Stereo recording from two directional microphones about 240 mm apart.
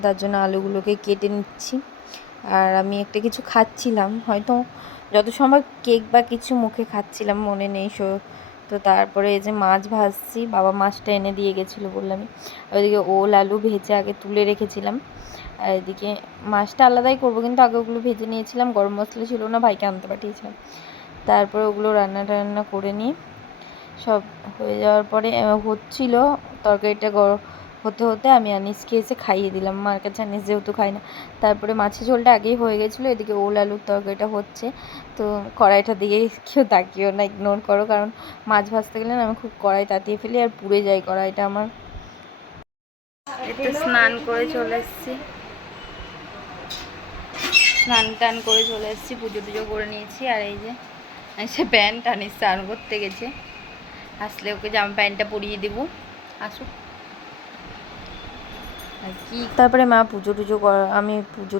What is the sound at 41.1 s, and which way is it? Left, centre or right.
Speech, centre.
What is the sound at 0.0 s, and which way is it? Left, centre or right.
A woman's voice, left.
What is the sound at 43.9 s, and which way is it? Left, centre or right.
A woman's voice, centre.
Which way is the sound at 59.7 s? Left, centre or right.
Left.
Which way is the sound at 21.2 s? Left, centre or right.
Centre.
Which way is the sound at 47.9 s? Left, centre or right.
Centre.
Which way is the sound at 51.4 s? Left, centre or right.
Centre.